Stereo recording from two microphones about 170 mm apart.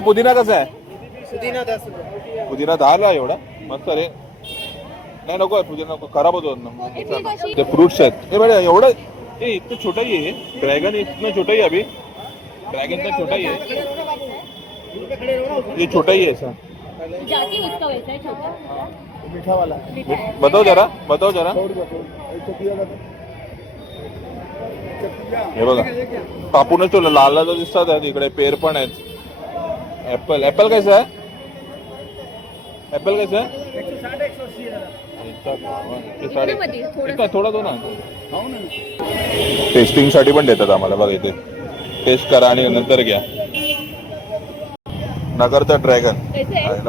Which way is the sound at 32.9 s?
30° left (ahead or behind).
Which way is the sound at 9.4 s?
40° left (ahead or behind).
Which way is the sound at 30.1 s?
30° left (ahead or behind).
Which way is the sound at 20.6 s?
35° left (ahead or behind).